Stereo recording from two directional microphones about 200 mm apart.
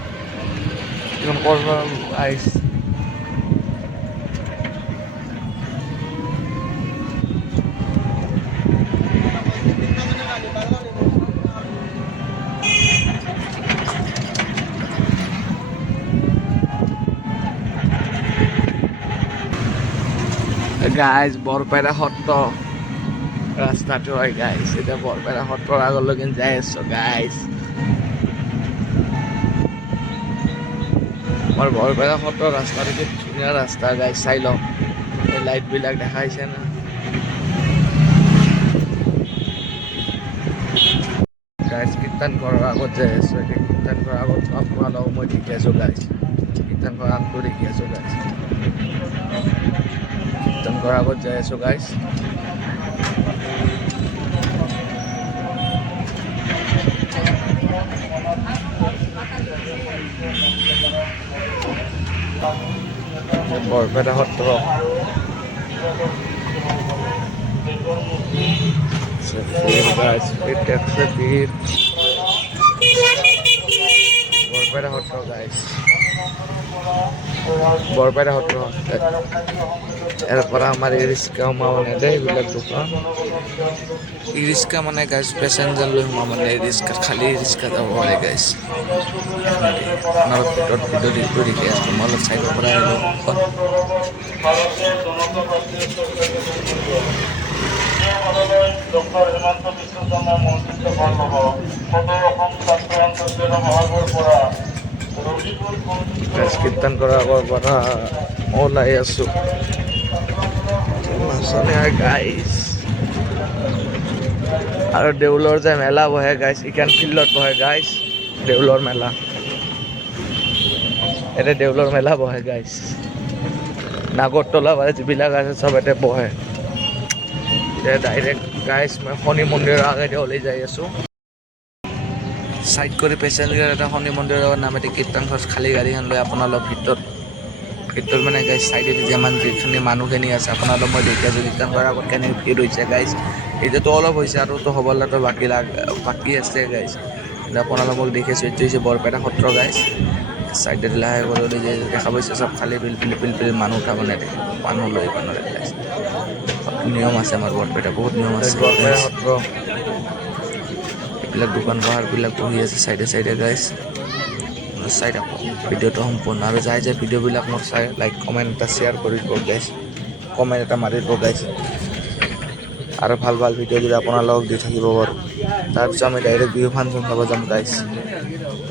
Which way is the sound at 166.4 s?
20° right (ahead or behind).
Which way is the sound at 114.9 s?
15° left (ahead or behind).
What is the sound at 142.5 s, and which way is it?
Speech, 25° right (ahead or behind).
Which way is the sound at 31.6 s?
20° left (ahead or behind).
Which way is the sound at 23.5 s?
20° left (ahead or behind).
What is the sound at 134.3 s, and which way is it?
Speech, 25° right (ahead or behind).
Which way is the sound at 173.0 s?
10° right (ahead or behind).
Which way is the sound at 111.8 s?
5° left (ahead or behind).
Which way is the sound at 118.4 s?
Centre (ahead or behind).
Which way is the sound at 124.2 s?
10° left (ahead or behind).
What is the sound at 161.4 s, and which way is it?
Speech, 25° right (ahead or behind).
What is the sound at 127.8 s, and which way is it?
Speech, 10° left (ahead or behind).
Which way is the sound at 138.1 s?
20° right (ahead or behind).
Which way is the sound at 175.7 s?
15° right (ahead or behind).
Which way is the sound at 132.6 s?
25° right (ahead or behind).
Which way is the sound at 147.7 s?
20° right (ahead or behind).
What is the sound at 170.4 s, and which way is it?
Speech, 10° right (ahead or behind).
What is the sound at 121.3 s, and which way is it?
A man's voice, centre (ahead or behind).